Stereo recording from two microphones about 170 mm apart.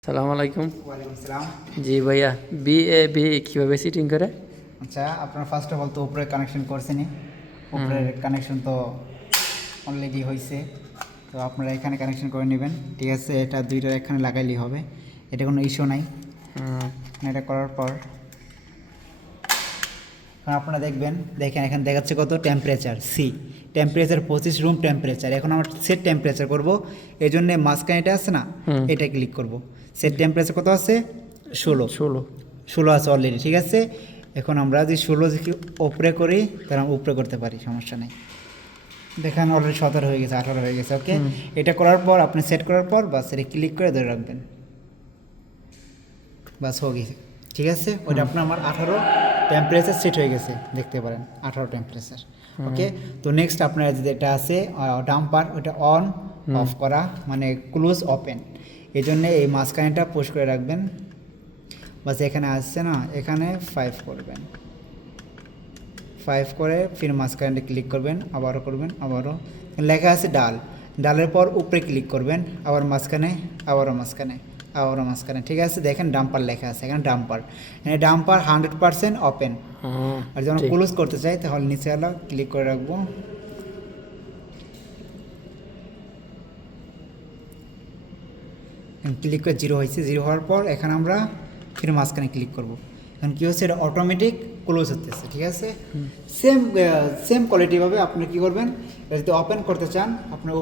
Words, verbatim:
সালাম আলাইকুম। ওয়ালাইকুম আসসালাম। জি ভাইয়া, বি এ বি কীভাবে সিটিং করে? আচ্ছা, আপনার ফার্স্ট অফ অল তো উপরে কানেকশন করছেনই, উপরের কানেকশন তো অলরেডি হয়েছে, তো আপনারা এখানে কানেকশন করে নেবেন। ঠিক আছে, এটা দুইটা এখানে লাগাইলেই হবে, এটা কোনো ইস্যু নাই। এটা করার পর এখন আপনারা দেখবেন, দেখেন এখানে দেখাচ্ছে কত টেম্পারেচার সি, টেম্পারেচার পঁচিশ রুম টেম্পারেচার। এখন আমরা সেট টেম্পারেচার করব, এই জন্য মাঝখানে এটা আছে না, এটা ক্লিক করব। সেট টেম্পারেচার কত আছে? ষোলো ষোলো ষোলো আছে অলরেডি। ঠিক আছে, এখন আমরা যদি ষোলো উপরে করি তাহলে আমরা উপরে করতে পারি, সমস্যা নেই। দেখেন অলরেডি সতেরো হয়ে গেছে, আঠারো হয়ে গেছে। ওকে, এটা করার পর আপনি সেট করার পর বাস এটা ক্লিক করে ধরে রাখবেন, বাস হয়ে গেছে। ঠিক আছে, ওইটা আপনার আমার আঠারো টেম্পারেচার সেট হয়ে গেছে, দেখতে পারেন আঠারো টেম্পারেচার। ওকে, তো নেক্সট আপনার যেটা আছে ডাম্পার, ওটা অন অফ করা মানে ক্লোজ ওপেন, এই জন্যে এই মাঝখানেটা পুশ করে রাখবেন। বাস এখানে আসছে না, এখানে ফাইভ করবেন, ফাইভ করে ফির মাঝখানে ক্লিক করবেন, আবারও করবেন, আবারও লেখা আছে ডাল, ডালের পর উপরে ক্লিক করবেন, আবার মাঝখানে, আবারও মাঝখানে, আবারও মাঝখানে। ঠিক আছে, দেখেন ডাম্পার লেখা আছে এখানে, ডাম্পার মানে ডাম্পার হান্ড্রেড পার্সেন্ট ওপেন। আর যখন ক্লোজ করতে চাই তাহলে নিচে আলা ক্লিক করে রাখবো, ক্লিক করে জিরো হয়েছে। জিরো হওয়ার পর এখানে আমরা ফির মাঝখানে ক্লিক করবো, এখন কী হচ্ছে, এটা অটোমেটিক ক্লোজ হতেছে। ঠিক আছে, সেম সেম কোয়ালিটিভাবে আপনি কী করবেন, যদি ওপেন করতে চান আপনার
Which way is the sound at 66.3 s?
50° right (ahead or behind).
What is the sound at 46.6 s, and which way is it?
Speech, 55° right (ahead or behind).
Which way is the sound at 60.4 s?
50° right (ahead or behind).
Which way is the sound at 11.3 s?
15° right (ahead or behind).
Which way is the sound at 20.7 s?
40° right (ahead or behind).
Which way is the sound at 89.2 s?
50° right (ahead or behind).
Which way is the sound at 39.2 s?
50° right (ahead or behind).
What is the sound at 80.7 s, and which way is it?
A man's voice, 45° right (ahead or behind).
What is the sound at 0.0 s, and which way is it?
A man's voice, 5° left (ahead or behind).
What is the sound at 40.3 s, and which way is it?
Speech, 50° right (ahead or behind).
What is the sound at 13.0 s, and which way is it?
A man's voice, 20° right (ahead or behind).